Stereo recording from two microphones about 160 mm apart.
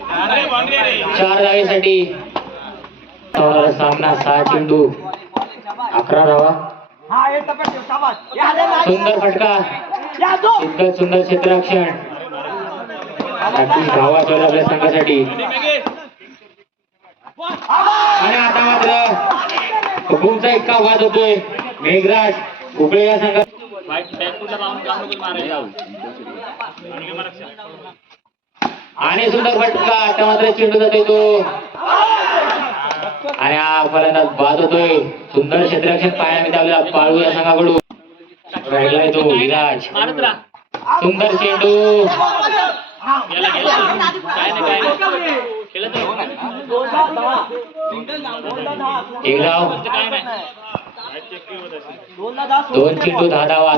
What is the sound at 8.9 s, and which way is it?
Speech, 40° left (ahead or behind).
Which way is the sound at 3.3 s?
45° left (ahead or behind).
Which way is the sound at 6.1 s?
40° left (ahead or behind).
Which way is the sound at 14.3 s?
25° left (ahead or behind).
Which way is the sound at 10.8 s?
40° left (ahead or behind).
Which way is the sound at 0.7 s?
35° left (ahead or behind).